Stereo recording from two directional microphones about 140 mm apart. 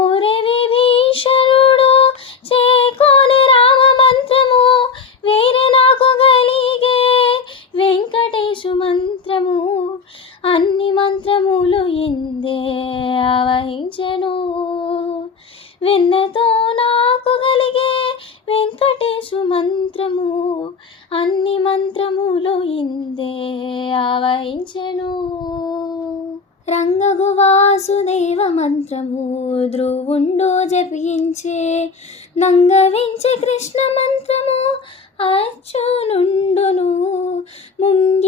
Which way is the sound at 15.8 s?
40° left (ahead or behind).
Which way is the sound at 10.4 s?
40° left (ahead or behind).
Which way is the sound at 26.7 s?
50° left (ahead or behind).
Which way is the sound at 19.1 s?
40° left (ahead or behind).